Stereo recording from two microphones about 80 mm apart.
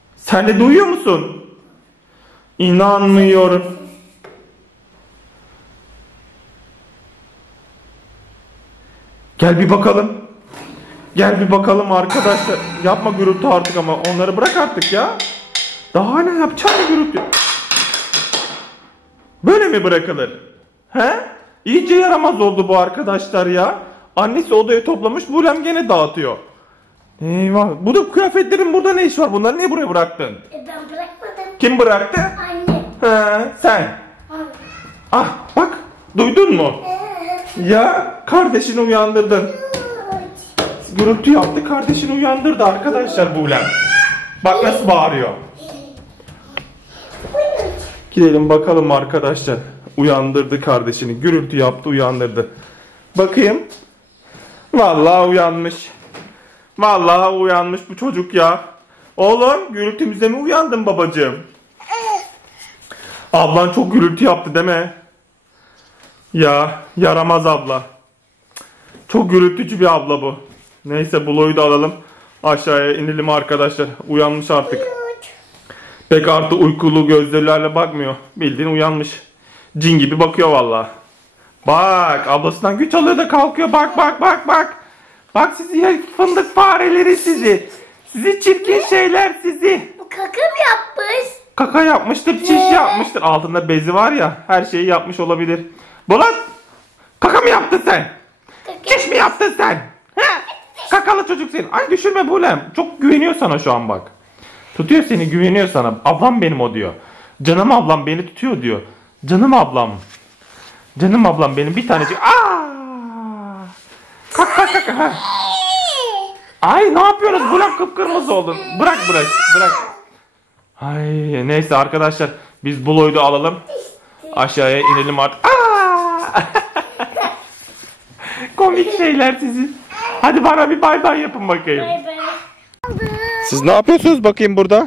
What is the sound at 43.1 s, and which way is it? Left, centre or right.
Speech, right.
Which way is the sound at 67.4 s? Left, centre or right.
Left.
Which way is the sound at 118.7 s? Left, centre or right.
Centre.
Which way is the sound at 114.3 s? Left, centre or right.
Centre.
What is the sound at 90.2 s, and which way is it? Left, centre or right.
A child's voice, centre.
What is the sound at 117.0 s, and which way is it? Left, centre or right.
Speech, centre.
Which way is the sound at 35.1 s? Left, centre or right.
Centre.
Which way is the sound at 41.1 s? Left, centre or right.
Left.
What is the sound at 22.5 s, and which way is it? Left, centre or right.
A man's voice, left.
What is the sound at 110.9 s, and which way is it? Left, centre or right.
A man's voice, centre.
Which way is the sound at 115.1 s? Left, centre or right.
Centre.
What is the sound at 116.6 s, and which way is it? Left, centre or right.
Speech, centre.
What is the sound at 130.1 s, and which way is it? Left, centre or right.
A man's voice, centre.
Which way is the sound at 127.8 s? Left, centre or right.
Left.